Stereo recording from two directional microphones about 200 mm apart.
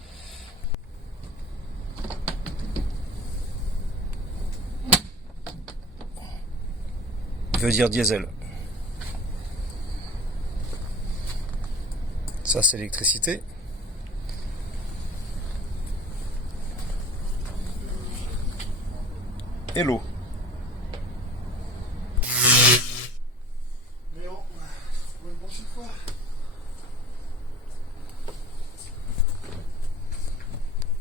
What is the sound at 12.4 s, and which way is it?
Speech, 5° right (ahead or behind).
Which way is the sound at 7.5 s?
5° right (ahead or behind).